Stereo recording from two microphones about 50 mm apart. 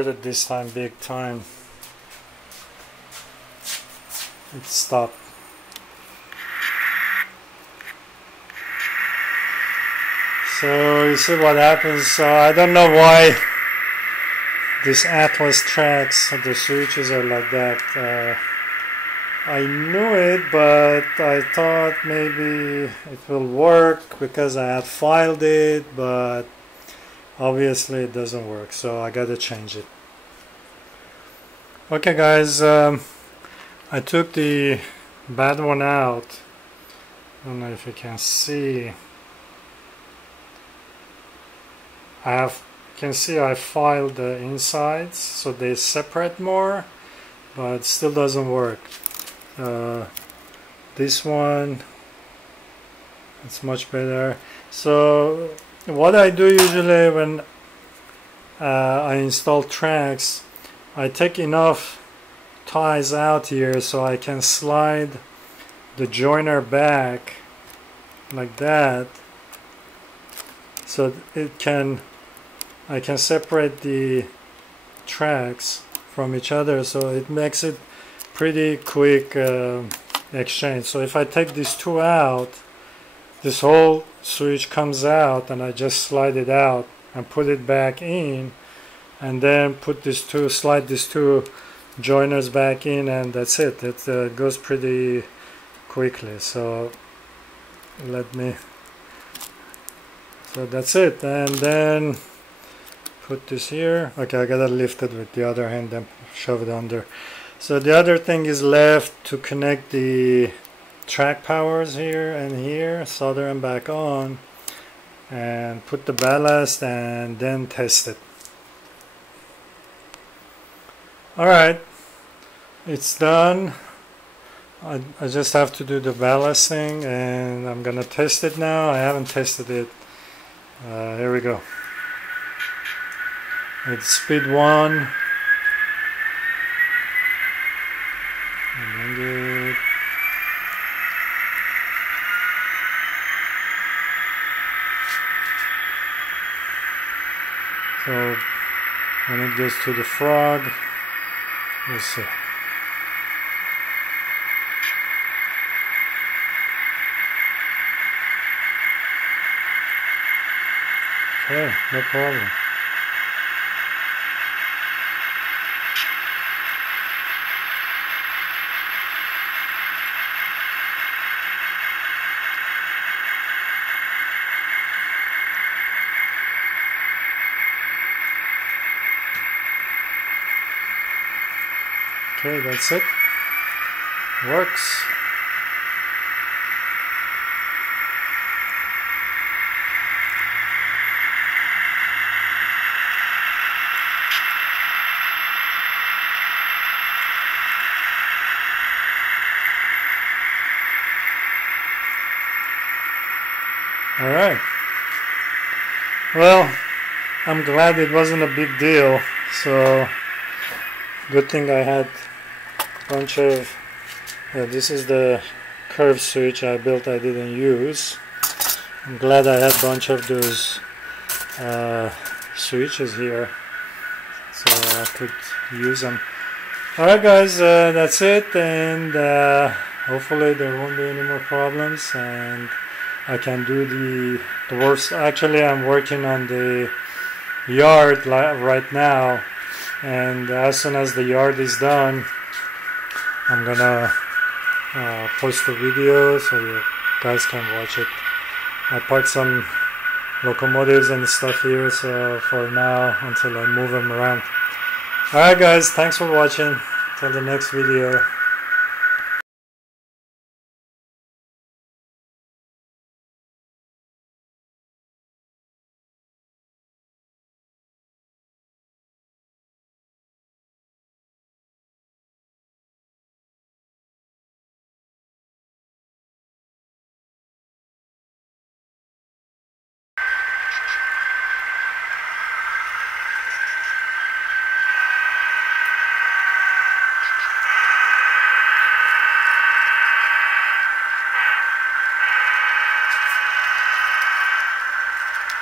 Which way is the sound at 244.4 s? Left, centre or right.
Left.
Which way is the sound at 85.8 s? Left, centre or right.
Left.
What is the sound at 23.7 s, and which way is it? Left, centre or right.
Speech, centre.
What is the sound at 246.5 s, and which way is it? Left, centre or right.
Speech, left.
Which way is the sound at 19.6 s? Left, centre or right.
Left.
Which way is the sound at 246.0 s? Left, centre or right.
Left.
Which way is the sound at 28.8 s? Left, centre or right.
Left.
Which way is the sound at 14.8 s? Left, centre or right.
Centre.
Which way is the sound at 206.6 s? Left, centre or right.
Centre.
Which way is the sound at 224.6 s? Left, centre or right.
Centre.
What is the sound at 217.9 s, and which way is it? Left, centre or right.
Cutlery, centre.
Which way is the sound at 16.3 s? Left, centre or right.
Left.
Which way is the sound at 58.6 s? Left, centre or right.
Centre.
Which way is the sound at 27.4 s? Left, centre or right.
Centre.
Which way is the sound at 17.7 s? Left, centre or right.
Left.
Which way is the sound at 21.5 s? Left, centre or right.
Left.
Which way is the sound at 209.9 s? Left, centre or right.
Centre.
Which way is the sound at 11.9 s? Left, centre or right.
Centre.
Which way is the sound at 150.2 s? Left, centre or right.
Left.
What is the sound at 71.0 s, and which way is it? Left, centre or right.
Speech, centre.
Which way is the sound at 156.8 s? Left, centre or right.
Left.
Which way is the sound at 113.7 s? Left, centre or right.
Centre.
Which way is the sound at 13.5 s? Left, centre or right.
Left.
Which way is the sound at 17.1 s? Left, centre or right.
Left.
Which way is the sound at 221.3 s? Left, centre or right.
Centre.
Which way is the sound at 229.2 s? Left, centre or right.
Centre.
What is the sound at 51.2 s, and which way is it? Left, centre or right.
Speech, left.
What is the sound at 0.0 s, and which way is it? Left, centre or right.
Speech, left.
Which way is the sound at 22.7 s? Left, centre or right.
Left.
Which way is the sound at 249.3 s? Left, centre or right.
Left.